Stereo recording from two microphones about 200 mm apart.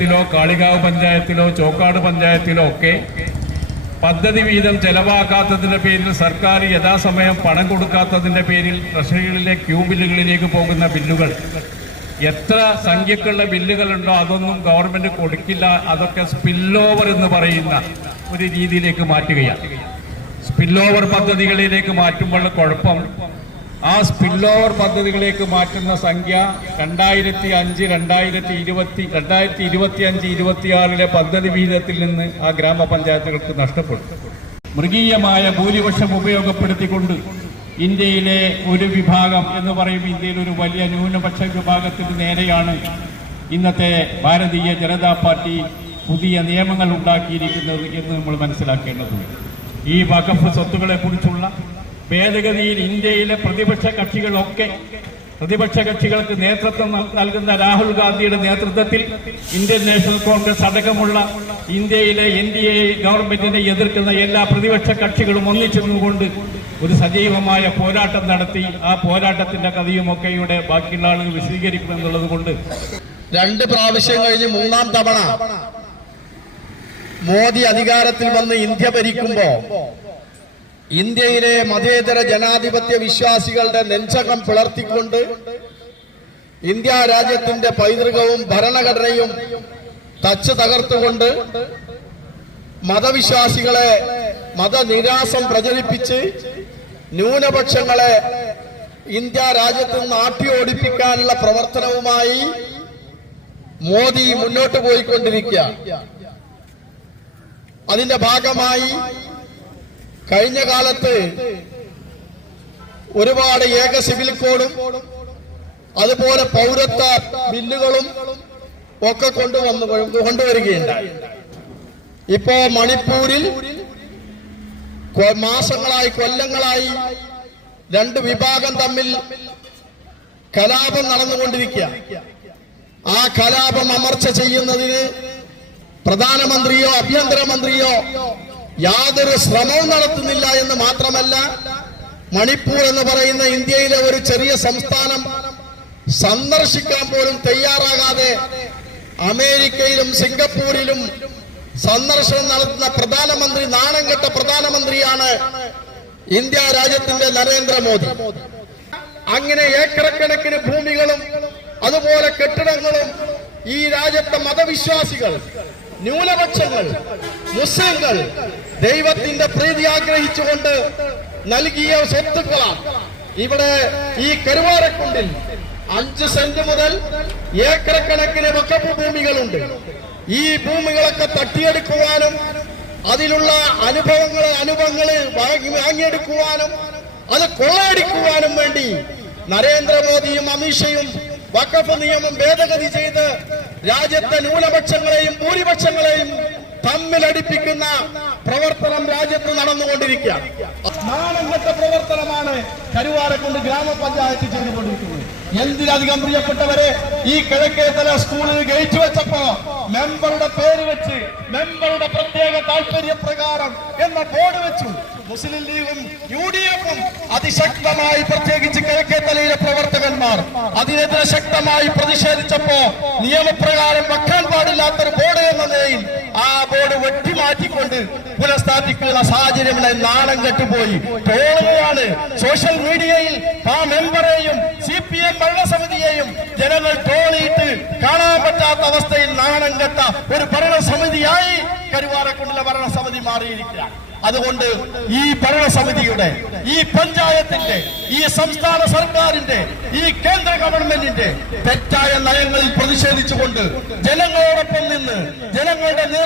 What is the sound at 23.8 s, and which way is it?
A man's voice, 50° left (ahead or behind).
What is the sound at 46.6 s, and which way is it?
A man's voice, 40° left (ahead or behind).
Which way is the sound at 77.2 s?
40° left (ahead or behind).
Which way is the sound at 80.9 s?
40° left (ahead or behind).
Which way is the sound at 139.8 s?
40° left (ahead or behind).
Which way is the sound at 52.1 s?
45° left (ahead or behind).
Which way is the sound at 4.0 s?
45° left (ahead or behind).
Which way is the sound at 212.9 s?
35° left (ahead or behind).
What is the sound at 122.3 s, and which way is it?
A man's voice, 40° left (ahead or behind).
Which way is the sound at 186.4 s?
40° left (ahead or behind).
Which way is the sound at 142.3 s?
40° left (ahead or behind).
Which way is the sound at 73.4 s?
10° left (ahead or behind).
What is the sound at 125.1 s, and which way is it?
A man's voice, 40° left (ahead or behind).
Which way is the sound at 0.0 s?
50° left (ahead or behind).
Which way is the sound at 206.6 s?
20° left (ahead or behind).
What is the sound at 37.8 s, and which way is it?
A man's voice, 45° left (ahead or behind).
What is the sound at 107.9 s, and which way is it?
A man's voice, 40° left (ahead or behind).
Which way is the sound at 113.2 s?
45° left (ahead or behind).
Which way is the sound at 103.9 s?
40° left (ahead or behind).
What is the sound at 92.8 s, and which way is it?
A man's voice, 45° left (ahead or behind).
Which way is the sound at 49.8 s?
45° left (ahead or behind).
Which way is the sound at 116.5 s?
40° left (ahead or behind).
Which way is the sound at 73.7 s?
35° left (ahead or behind).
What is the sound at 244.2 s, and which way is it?
A man's voice, 35° left (ahead or behind).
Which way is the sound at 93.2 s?
45° left (ahead or behind).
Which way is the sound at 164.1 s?
45° left (ahead or behind).